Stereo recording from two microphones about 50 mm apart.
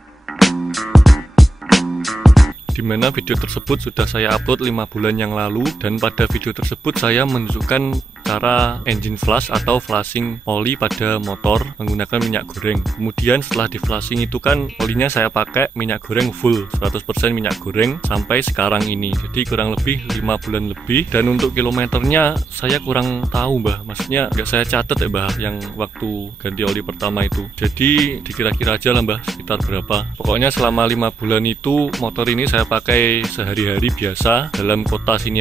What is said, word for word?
Dimana video tersebut sudah saya upload lima bulan yang lalu, dan pada video tersebut saya menunjukkan cara engine flush atau flushing oli pada motor menggunakan minyak goreng. Kemudian setelah di flushing itu kan olinya saya pakai minyak goreng full seratus persen minyak goreng sampai sekarang ini, jadi kurang lebih lima bulan lebih. Dan untuk kilometernya saya kurang tahu mbah, maksudnya nggak saya catat ya mbah yang waktu ganti oli pertama itu, jadi dikira-kira aja lah mbah sekitar berapa. Pokoknya selama lima bulan itu motor ini saya pakai sehari-hari biasa dalam kota sini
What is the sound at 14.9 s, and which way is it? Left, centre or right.
Speech, left.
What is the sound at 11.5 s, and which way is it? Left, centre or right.
Speech, centre.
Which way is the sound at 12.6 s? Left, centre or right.
Left.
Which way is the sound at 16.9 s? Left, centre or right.
Left.